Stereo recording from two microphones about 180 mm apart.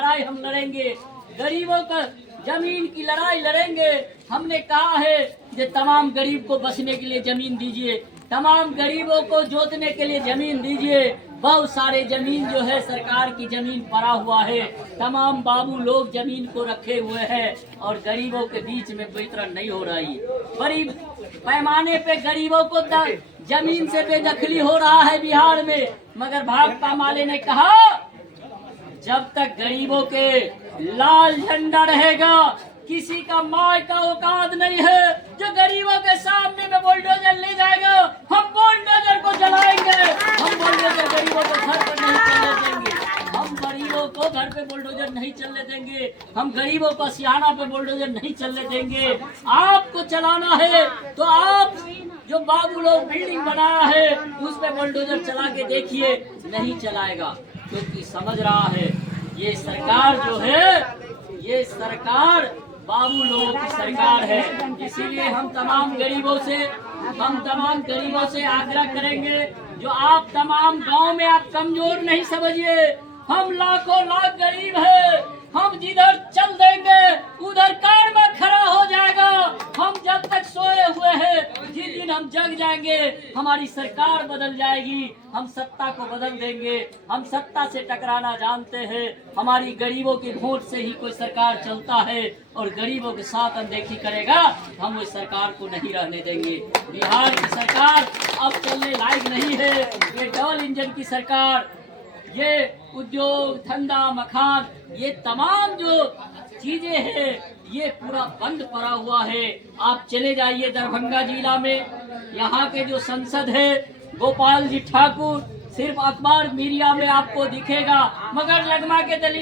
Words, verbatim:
लड़ाई हम लड़ेंगे, गरीबों का जमीन की लड़ाई लड़ेंगे। हमने कहा है कि तमाम गरीब को बसने के लिए जमीन दीजिए, तमाम गरीबों को जोतने के लिए जमीन दीजिए। बहुत सारे जमीन जो है सरकार की जमीन पड़ा हुआ है, तमाम बाबू लोग जमीन को रखे हुए हैं और गरीबों के बीच में वितरण नहीं हो रही। बड़ी पैमाने पे गरीबों को जमीन से बेदखली हो रहा है बिहार में। मगर भाकपा माले ने कहा जब तक गरीबों के लाल झंडा रहेगा, किसी का माय का औकात नहीं है जो गरीबों के सामने में बुलडोजर ले जाएगा। हम बुलडोजर को जलाएंगे, हम बुलडोजर गरीबों को घर पर नहीं चलने देंगे, हम गरीबों को घर पे बुलडोजर नहीं चलने देंगे, हम गरीबों को सियाना पे बुलडोजर नहीं चलने देंगे। आपको चलाना है तो आप जो बाबू लोग बिल्डिंग बनाया है उस पे बुलडोजर चला के देखिए, नहीं चलाएगा क्योंकि समझ रहा है ये सरकार जो है, ये सरकार बाबू लोगों की सरकार है। इसीलिए हम तमाम गरीबों से हम तमाम गरीबों से आग्रह करेंगे, जो आप तमाम गांव में आप कमजोर नहीं समझिए, हम लाखों लाख गरीब हैं, हम जिधर चल देंगे उधर कार में खड़ा हो जाएगा। हम जब तक सोए हुए हैं, जिस दिन हम जग जाएंगे हमारी सरकार बदल जाएगी, हम सत्ता को बदल देंगे। हम सत्ता से टकराना जानते हैं, हमारी गरीबों की वोट से ही कोई सरकार चलता है और गरीबों के साथ अनदेखी करेगा, हम उस सरकार को नहीं रहने देंगे। बिहार की सरकार अब चलने लायक नहीं है, ये डबल इंजन की सरकार, ये उद्योग धंधा मकान ये तमाम जो चीजें हैं ये पूरा बंद पड़ा हुआ है। आप चले जाइए दरभंगा जिला में, यहाँ के जो संसद है गोपाल जी ठाकुर, सिर्फ अखबार मीडिया में आपको दिखेगा, मगर लगमा के दलील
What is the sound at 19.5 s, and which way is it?
A woman's voice, 15° right (ahead or behind).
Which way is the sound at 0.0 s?
15° right (ahead or behind).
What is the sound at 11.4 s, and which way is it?
A woman's voice, 20° right (ahead or behind).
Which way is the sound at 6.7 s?
25° right (ahead or behind).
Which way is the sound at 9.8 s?
20° right (ahead or behind).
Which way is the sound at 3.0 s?
15° right (ahead or behind).